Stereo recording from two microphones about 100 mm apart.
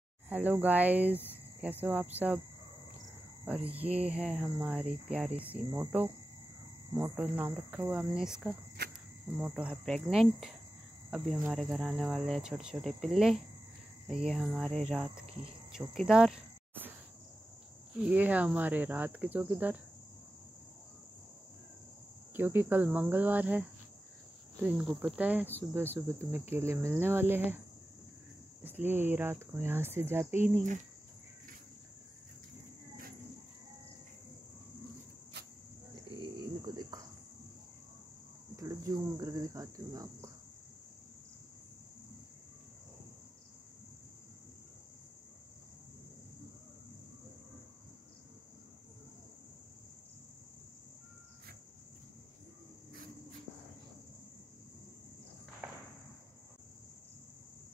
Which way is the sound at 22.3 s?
20° right (ahead or behind).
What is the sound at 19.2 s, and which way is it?
Cricket, 15° right (ahead or behind).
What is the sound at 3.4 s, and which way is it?
Speech, 10° right (ahead or behind).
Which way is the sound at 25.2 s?
15° right (ahead or behind).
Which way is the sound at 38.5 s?
35° right (ahead or behind).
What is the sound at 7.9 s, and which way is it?
Speech, 5° right (ahead or behind).